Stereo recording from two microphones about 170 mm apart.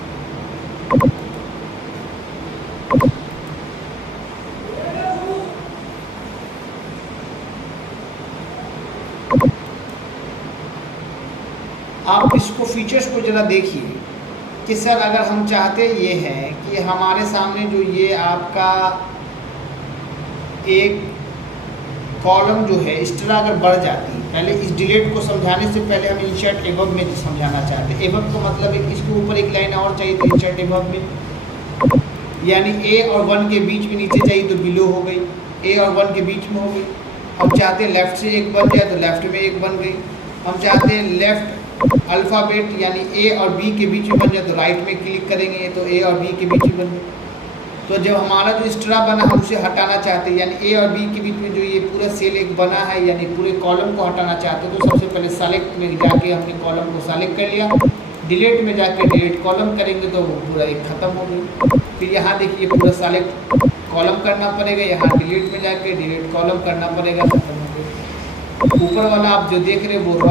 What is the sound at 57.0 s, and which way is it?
A man's voice, 40° left (ahead or behind).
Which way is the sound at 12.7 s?
40° left (ahead or behind).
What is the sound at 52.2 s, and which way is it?
A man's voice, 45° left (ahead or behind).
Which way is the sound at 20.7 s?
45° left (ahead or behind).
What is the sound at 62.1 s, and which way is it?
A man's voice, 45° left (ahead or behind).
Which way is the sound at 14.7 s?
45° left (ahead or behind).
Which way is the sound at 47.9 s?
45° left (ahead or behind).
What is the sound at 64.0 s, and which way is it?
A man's voice, 45° left (ahead or behind).